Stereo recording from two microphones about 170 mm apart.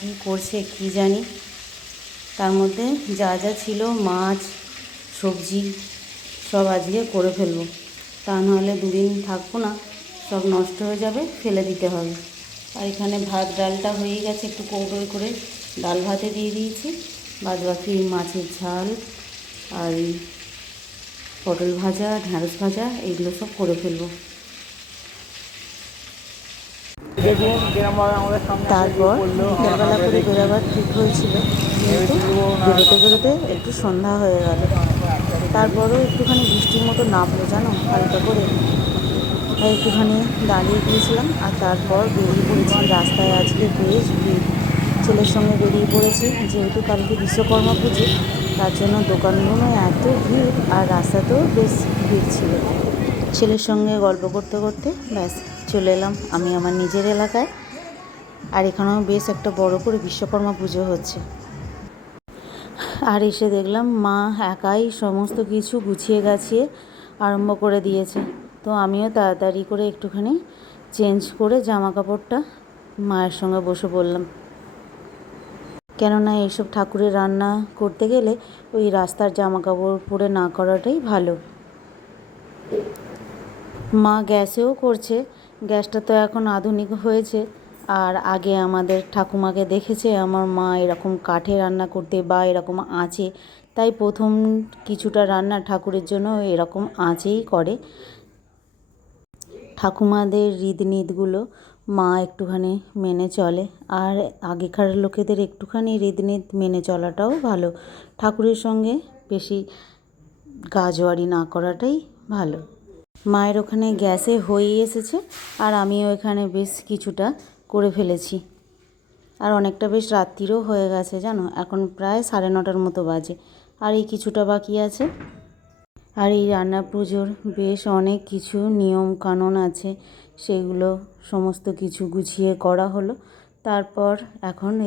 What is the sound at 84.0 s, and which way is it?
Speech, 30° left (ahead or behind).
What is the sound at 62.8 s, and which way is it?
A woman's voice, 25° left (ahead or behind).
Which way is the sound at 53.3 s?
15° left (ahead or behind).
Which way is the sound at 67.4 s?
25° left (ahead or behind).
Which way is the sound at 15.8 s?
Centre (ahead or behind).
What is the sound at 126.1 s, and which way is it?
A woman's voice, 25° left (ahead or behind).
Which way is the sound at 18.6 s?
10° right (ahead or behind).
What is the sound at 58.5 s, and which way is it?
A woman's voice, 20° left (ahead or behind).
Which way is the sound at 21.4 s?
Centre (ahead or behind).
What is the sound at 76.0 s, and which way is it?
Speech, 25° left (ahead or behind).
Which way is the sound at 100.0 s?
20° left (ahead or behind).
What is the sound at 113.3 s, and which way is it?
A woman's voice, 30° left (ahead or behind).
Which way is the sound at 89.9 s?
30° left (ahead or behind).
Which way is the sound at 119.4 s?
25° left (ahead or behind).